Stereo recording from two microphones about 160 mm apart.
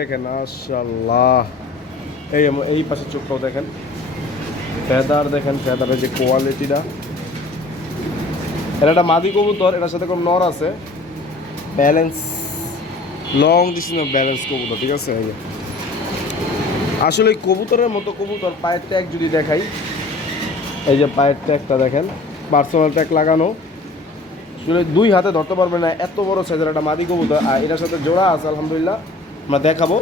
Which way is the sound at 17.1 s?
90° left.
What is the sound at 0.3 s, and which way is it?
Speech, 55° left (ahead or behind).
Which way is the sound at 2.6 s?
35° left (ahead or behind).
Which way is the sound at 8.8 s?
35° left (ahead or behind).